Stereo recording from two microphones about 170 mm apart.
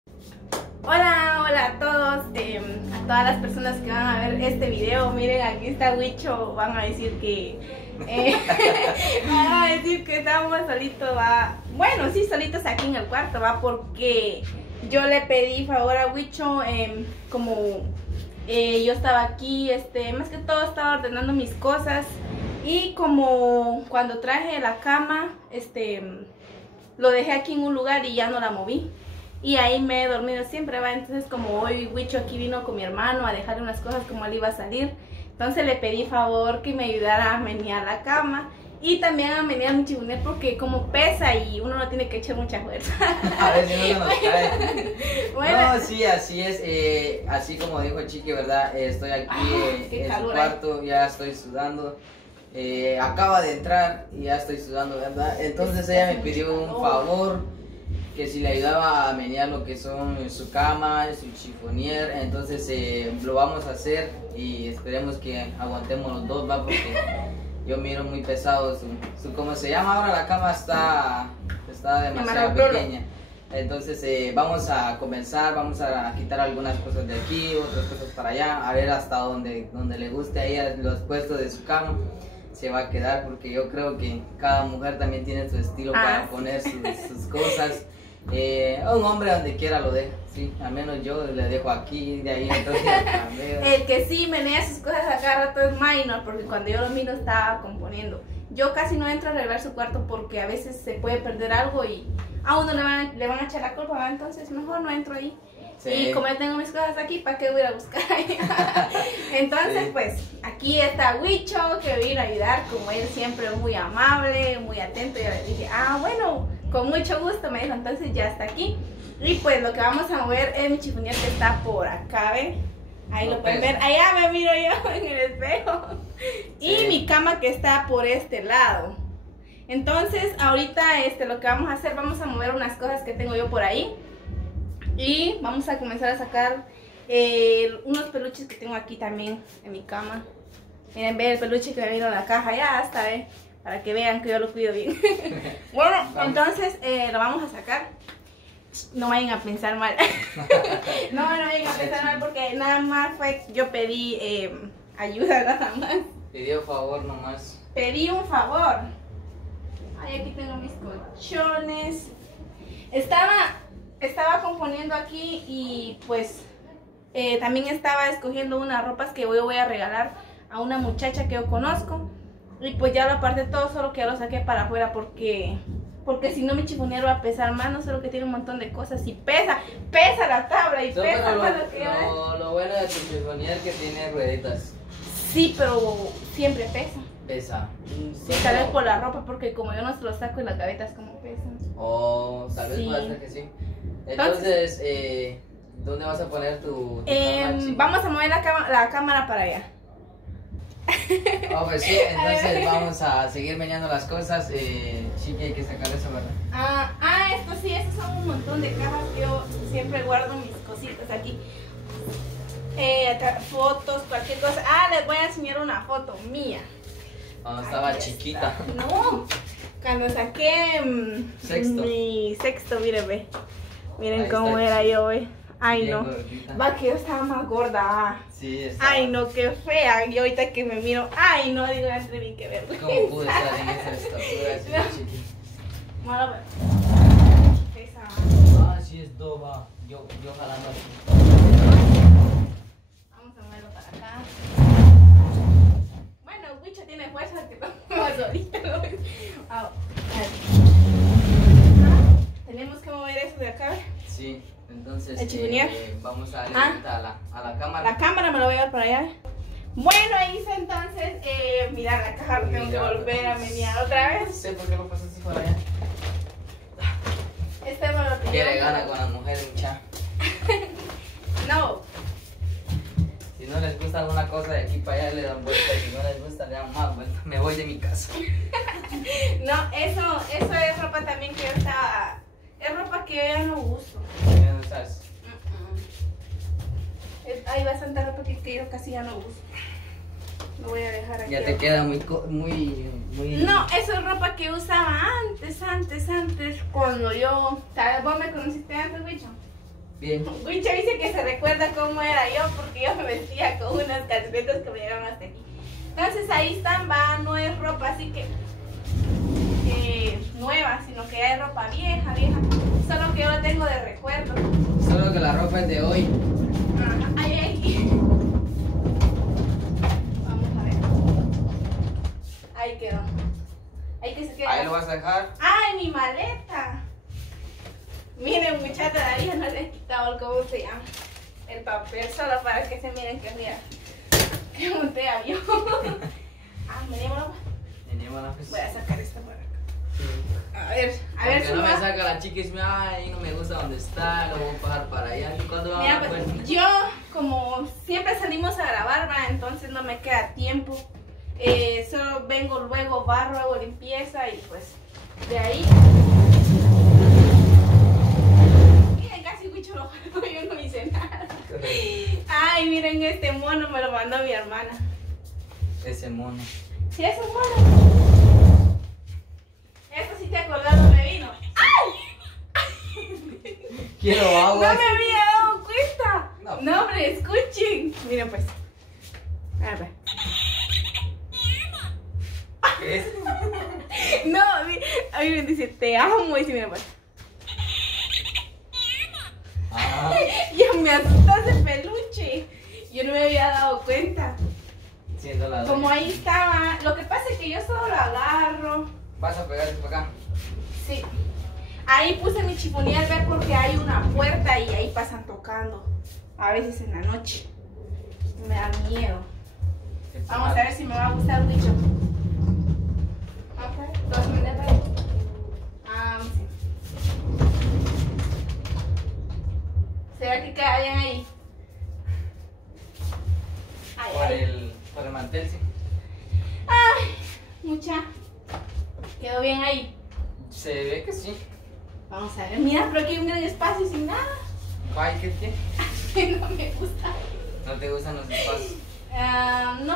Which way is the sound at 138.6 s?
Centre (ahead or behind).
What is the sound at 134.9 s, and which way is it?
A woman's voice, centre (ahead or behind).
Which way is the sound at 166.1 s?
Centre (ahead or behind).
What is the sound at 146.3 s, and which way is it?
A woman's voice, 15° left (ahead or behind).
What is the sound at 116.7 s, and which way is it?
A woman's voice, 15° left (ahead or behind).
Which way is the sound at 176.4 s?
10° right (ahead or behind).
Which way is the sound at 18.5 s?
5° left (ahead or behind).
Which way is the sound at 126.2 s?
20° left (ahead or behind).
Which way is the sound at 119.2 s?
15° left (ahead or behind).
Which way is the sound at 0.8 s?
10° left (ahead or behind).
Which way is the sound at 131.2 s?
10° left (ahead or behind).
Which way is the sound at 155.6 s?
30° right (ahead or behind).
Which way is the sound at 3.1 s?
10° left (ahead or behind).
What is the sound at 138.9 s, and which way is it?
A woman's voice, 10° right (ahead or behind).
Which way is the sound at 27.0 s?
5° left (ahead or behind).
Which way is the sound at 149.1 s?
5° left (ahead or behind).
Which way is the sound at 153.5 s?
5° right (ahead or behind).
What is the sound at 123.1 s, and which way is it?
A woman's voice, 45° right (ahead or behind).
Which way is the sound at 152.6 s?
20° right (ahead or behind).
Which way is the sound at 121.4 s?
Centre (ahead or behind).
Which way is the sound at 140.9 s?
5° right (ahead or behind).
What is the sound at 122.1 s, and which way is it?
A woman's voice, 30° right (ahead or behind).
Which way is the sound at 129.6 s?
40° left (ahead or behind).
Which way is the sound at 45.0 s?
15° left (ahead or behind).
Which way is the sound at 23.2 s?
5° left (ahead or behind).